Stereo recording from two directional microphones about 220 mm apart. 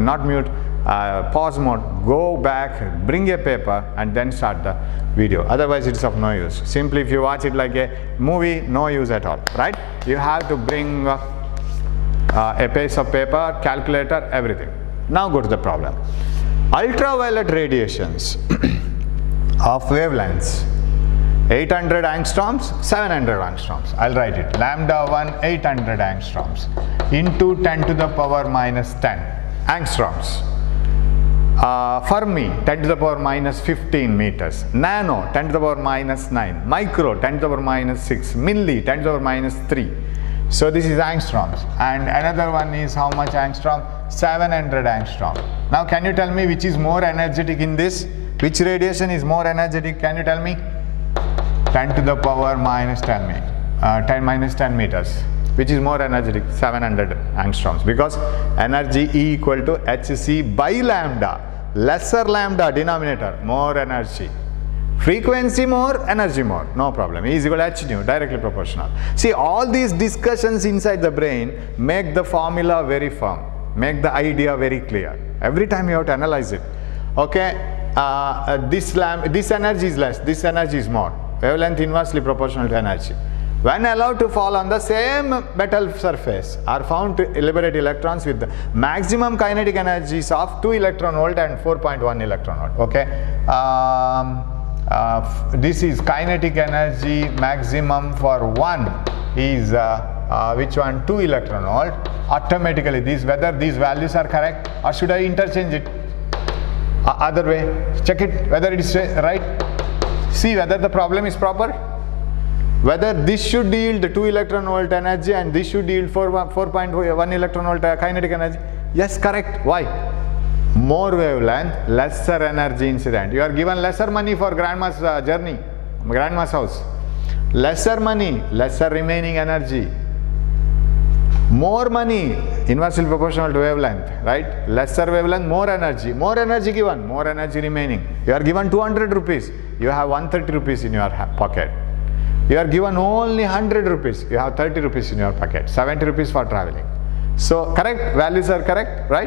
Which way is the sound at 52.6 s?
10° left (ahead or behind).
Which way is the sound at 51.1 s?
20° left (ahead or behind).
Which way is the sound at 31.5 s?
10° left (ahead or behind).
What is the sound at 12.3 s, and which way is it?
A man's voice, 15° left (ahead or behind).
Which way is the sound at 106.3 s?
10° left (ahead or behind).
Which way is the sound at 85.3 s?
10° left (ahead or behind).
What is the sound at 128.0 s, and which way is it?
A man's voice, 10° left (ahead or behind).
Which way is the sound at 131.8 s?
10° left (ahead or behind).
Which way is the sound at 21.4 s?
10° left (ahead or behind).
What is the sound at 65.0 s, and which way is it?
A man's voice, 10° left (ahead or behind).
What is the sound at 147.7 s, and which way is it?
A man's voice, 15° left (ahead or behind).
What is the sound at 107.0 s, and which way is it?
A man's voice, 10° left (ahead or behind).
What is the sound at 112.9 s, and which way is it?
A man's voice, 10° left (ahead or behind).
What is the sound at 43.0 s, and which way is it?
Speech, 10° left (ahead or behind).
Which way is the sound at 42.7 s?
10° left (ahead or behind).